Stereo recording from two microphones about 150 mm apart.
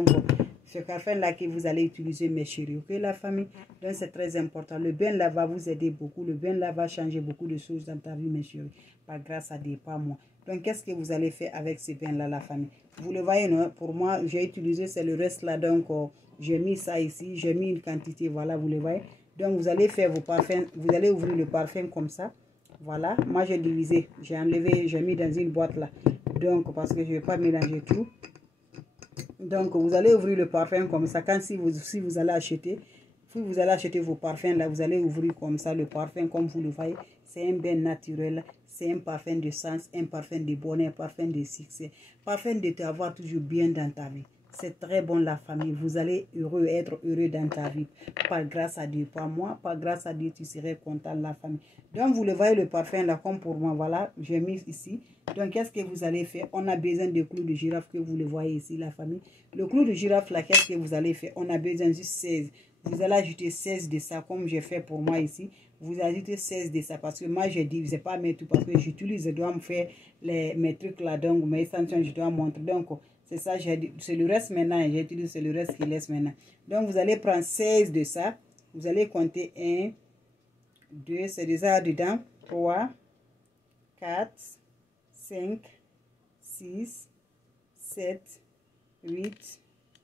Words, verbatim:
ce parfum là que vous allez utiliser, mes chéris, ok la famille? Donc c'est très important. Le bain là va vous aider beaucoup. Le bain là va changer beaucoup de choses dans ta vie, mes chéris, par grâce à des pas moi. Donc qu'est-ce que vous allez faire avec ce bain là, la famille? Vous le voyez, non? Pour moi, j'ai utilisé, c'est le reste là, donc oh, j'ai mis ça ici, j'ai mis une quantité, voilà, vous le voyez. Donc vous allez faire vos parfums, vous allez ouvrir le parfum comme ça. Voilà, moi j'ai divisé, j'ai enlevé, j'ai mis dans une boîte là. Donc parce que je ne vais pas mélanger tout. Donc vous allez ouvrir le parfum comme ça. Quand si vous, si vous allez acheter, si vous allez acheter vos parfums là, vous allez ouvrir comme ça le parfum comme vous le voyez. C'est un bain naturel, c'est un parfum de sens, un parfum de bonheur, un parfum de succès, parfum de t'avoir toujours bien dans ta vie. C'est très bon la famille. Vous allez heureux, être heureux dans ta vie. Par grâce à Dieu, pas moi, par grâce à Dieu, tu serais content la famille. Donc vous le voyez le parfum là comme pour moi, voilà, j'ai mis ici. Donc qu'est-ce que vous allez faire? On a besoin de clous de girafe que vous le voyez ici la famille. Le clou de girafe là, qu'est-ce que vous allez faire? On a besoin juste seize. Vous allez ajouter seize de ça comme j'ai fait pour moi ici. Vous ajoutez seize de ça parce que moi j'ai dit, je ne vais pas mettre tout parce que j'utilise, je dois me faire les, mes trucs là, donc mes extensions, je dois montrer. Donc c'est ça, c'est le reste maintenant, j'utilise, c'est le reste qui laisse maintenant. Donc vous allez prendre seize de ça, vous allez compter un, deux, c'est déjà dedans, trois, quatre, cinq, six, sept, huit,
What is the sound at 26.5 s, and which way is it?
Speech, 20° right (ahead or behind).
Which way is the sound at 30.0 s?
20° right (ahead or behind).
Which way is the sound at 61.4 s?
15° right (ahead or behind).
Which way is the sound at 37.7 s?
15° right (ahead or behind).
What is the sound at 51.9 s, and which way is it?
Speech, 15° right (ahead or behind).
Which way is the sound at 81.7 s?
15° right (ahead or behind).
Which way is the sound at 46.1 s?
20° right (ahead or behind).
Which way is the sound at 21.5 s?
15° right (ahead or behind).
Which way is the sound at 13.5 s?
20° right (ahead or behind).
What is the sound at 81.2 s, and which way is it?
Speech, 40° right (ahead or behind).